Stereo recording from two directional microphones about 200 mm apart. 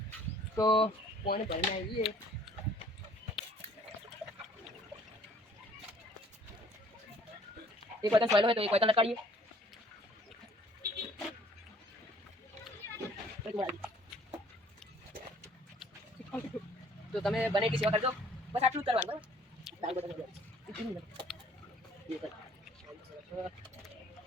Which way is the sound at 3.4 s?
5° right (ahead or behind).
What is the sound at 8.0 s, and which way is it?
Speech, 20° right (ahead or behind).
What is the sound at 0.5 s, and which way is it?
Speech, 20° left (ahead or behind).